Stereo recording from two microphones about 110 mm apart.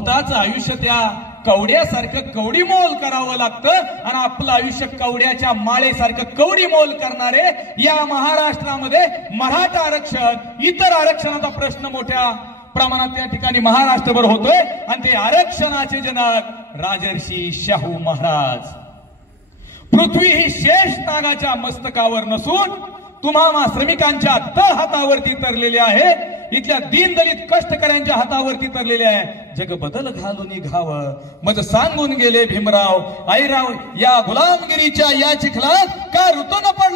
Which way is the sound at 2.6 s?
20° left (ahead or behind).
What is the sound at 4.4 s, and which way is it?
A man's voice, 25° left (ahead or behind).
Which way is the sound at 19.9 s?
25° left (ahead or behind).